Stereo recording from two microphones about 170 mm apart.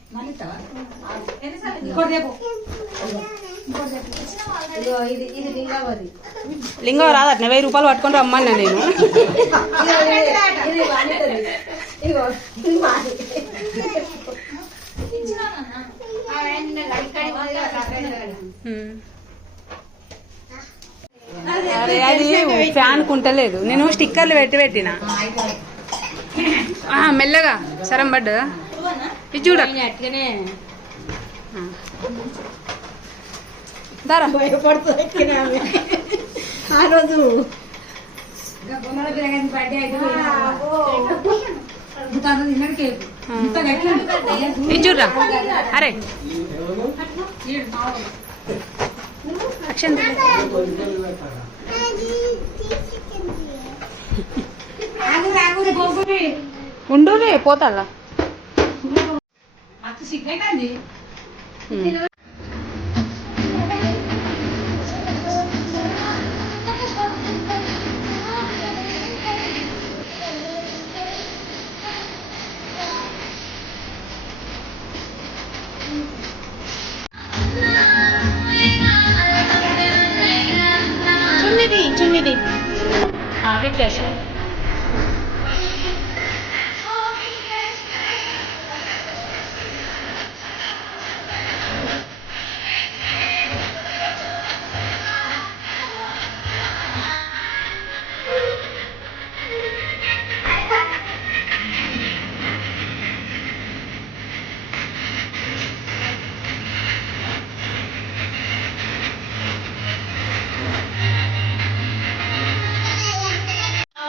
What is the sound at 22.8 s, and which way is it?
A woman's voice, 10° left (ahead or behind).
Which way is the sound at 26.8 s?
Centre (ahead or behind).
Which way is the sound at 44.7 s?
Centre (ahead or behind).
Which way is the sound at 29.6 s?
70° left (ahead or behind).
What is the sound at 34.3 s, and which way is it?
Speech, 90° left.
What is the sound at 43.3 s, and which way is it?
A woman's voice, 5° right (ahead or behind).